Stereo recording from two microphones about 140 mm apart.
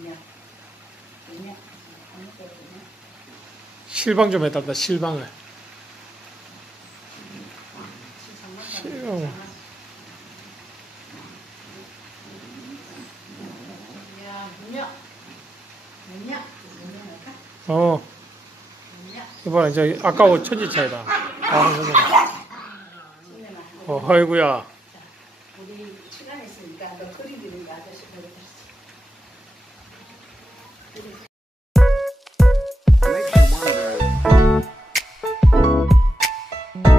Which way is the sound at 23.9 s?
10° right (ahead or behind).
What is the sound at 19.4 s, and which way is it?
Speech, 10° right (ahead or behind).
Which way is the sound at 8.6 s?
10° right (ahead or behind).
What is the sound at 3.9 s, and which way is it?
Speech, 5° right (ahead or behind).